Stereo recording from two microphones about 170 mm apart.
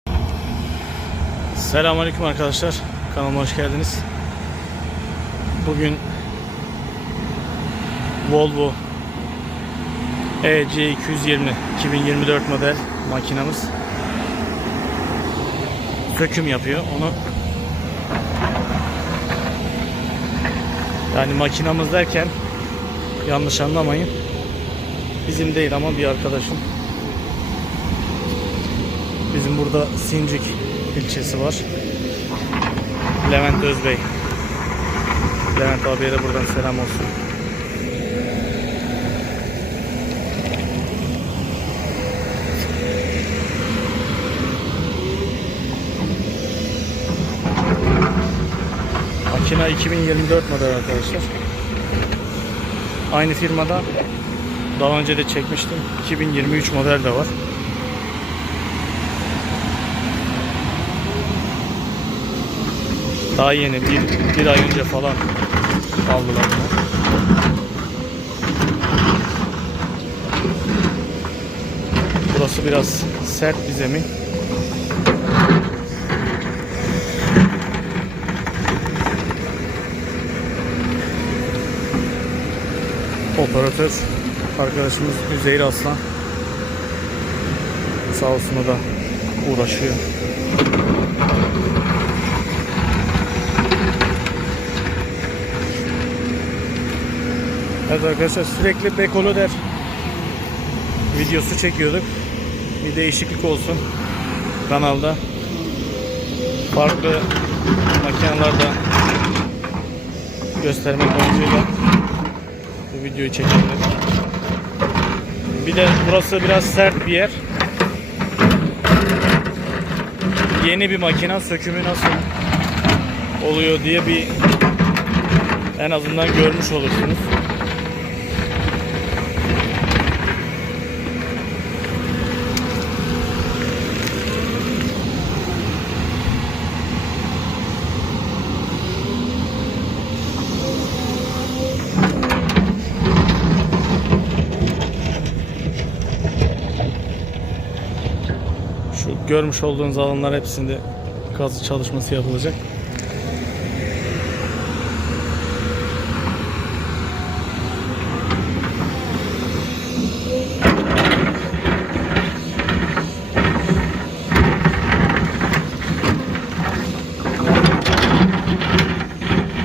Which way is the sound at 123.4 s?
10° right (ahead or behind).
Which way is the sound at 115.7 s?
5° right (ahead or behind).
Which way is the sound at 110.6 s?
5° right (ahead or behind).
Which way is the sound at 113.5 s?
20° right (ahead or behind).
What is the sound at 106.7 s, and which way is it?
Speech, 10° left (ahead or behind).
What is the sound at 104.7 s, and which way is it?
Speech, centre (ahead or behind).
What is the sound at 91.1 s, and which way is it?
Vehicle, 25° left (ahead or behind).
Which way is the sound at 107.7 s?
25° left (ahead or behind).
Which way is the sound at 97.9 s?
15° right (ahead or behind).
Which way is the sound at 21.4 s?
5° right (ahead or behind).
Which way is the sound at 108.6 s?
10° left (ahead or behind).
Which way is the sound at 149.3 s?
5° right (ahead or behind).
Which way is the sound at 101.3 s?
15° right (ahead or behind).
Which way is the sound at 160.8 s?
Centre (ahead or behind).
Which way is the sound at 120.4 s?
5° right (ahead or behind).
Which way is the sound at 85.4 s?
20° right (ahead or behind).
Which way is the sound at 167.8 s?
Centre (ahead or behind).